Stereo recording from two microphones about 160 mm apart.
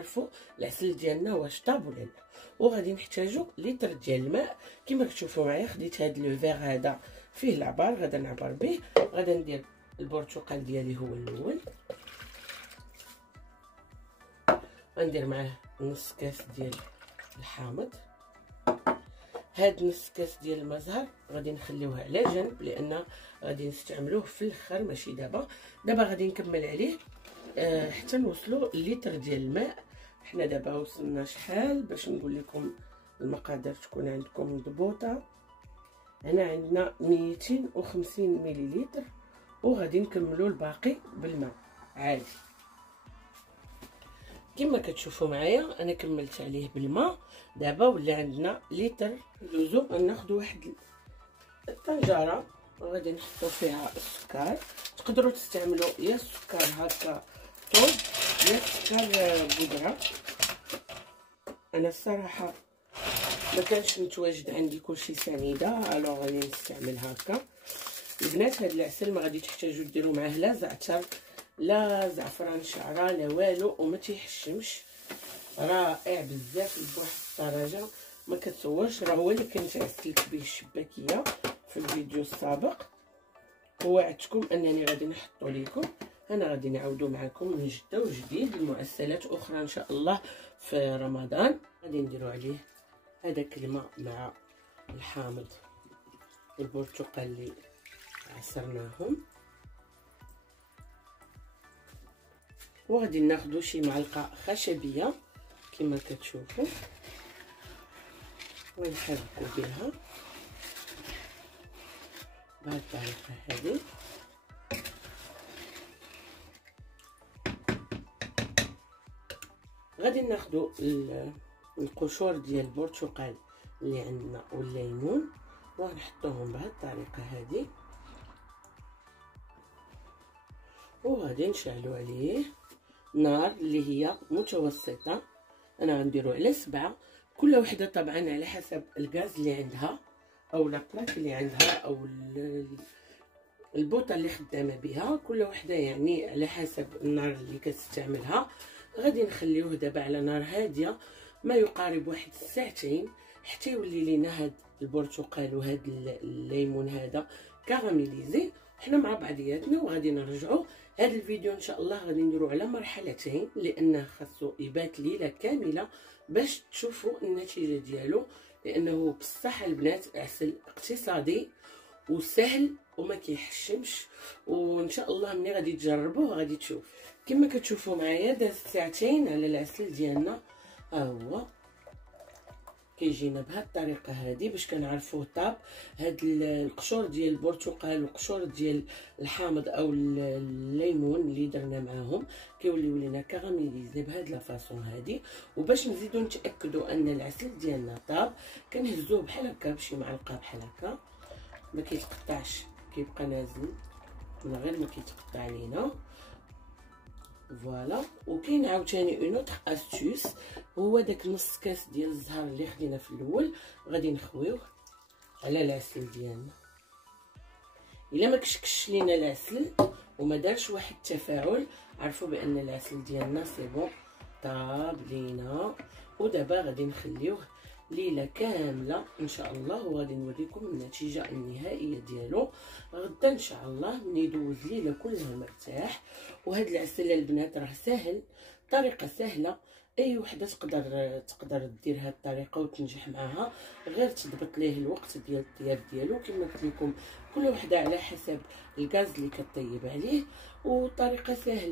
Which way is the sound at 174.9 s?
55° right (ahead or behind).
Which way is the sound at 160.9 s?
55° right (ahead or behind).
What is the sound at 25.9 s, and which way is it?
Speech, 60° right (ahead or behind).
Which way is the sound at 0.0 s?
55° right (ahead or behind).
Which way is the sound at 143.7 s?
60° right (ahead or behind).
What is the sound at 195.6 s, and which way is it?
Speech, 45° right (ahead or behind).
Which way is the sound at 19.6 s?
45° right (ahead or behind).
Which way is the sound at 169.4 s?
55° right (ahead or behind).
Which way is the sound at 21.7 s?
30° right (ahead or behind).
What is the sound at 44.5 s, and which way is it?
Speech, 40° right (ahead or behind).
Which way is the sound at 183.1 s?
50° right (ahead or behind).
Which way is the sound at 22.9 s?
50° right (ahead or behind).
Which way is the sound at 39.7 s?
65° right (ahead or behind).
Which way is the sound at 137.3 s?
65° right (ahead or behind).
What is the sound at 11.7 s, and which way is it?
Speech, 10° left (ahead or behind).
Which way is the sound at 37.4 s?
65° right (ahead or behind).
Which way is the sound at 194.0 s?
45° right (ahead or behind).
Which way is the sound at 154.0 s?
55° right (ahead or behind).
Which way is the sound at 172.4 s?
55° right (ahead or behind).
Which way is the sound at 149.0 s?
55° right (ahead or behind).